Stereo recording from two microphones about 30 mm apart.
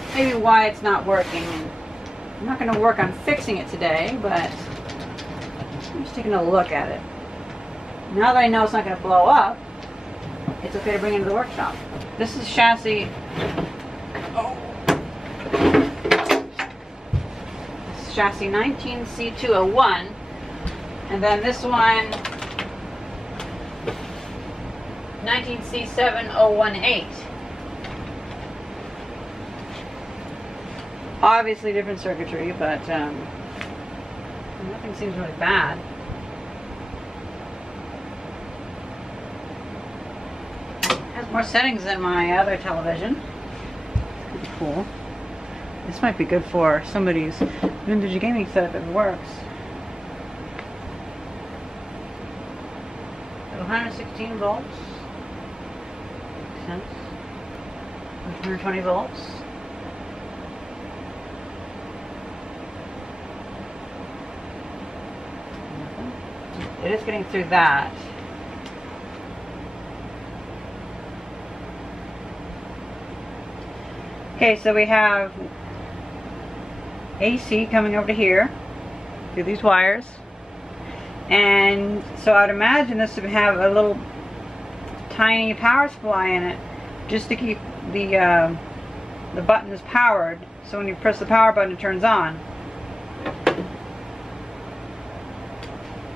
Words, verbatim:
maybe why it's not working. And I'm not going to work on fixing it today, but I'm just taking a look at it. Now that I know it's not going to blow up, it's okay to bring it into the workshop. This is chassis. Oh. This is chassis nineteen C two oh one. And then this one, nineteen C seven oh eighteen. Obviously different circuitry, but um, nothing seems really bad. It has more settings than my other television. Pretty cool. This might be good for somebody's vintage gaming setup if it works. one hundred sixteen volts. Makes sense. one hundred twenty volts. It is getting through that. Okay, so we have A C coming over to here through these wires. And so I'd imagine this would have a little tiny power supply in it just to keep the, uh, the buttons powered. So when you press the power button, it turns on.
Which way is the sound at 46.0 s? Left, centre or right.
Right.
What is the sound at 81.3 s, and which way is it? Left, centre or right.
Speech, centre.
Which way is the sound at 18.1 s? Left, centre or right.
Centre.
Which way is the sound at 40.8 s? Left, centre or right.
Centre.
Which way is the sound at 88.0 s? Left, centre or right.
Centre.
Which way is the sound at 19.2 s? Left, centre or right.
Centre.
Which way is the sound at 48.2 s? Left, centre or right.
Centre.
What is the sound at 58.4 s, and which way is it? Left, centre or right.
Speech, centre.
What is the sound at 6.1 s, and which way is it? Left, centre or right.
Speech, centre.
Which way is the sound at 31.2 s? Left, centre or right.
Centre.